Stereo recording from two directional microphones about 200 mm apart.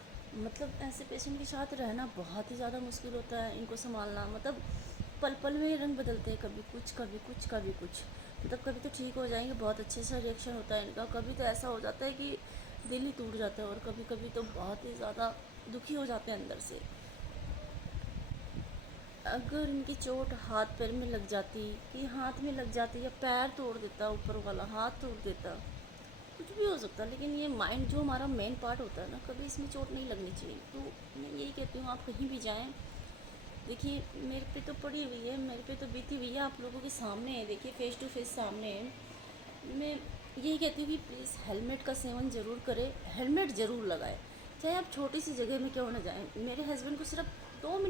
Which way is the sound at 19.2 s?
15° right (ahead or behind).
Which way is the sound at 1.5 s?
15° right (ahead or behind).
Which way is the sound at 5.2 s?
15° right (ahead or behind).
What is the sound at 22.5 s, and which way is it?
A woman's voice, 10° right (ahead or behind).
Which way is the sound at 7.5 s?
15° right (ahead or behind).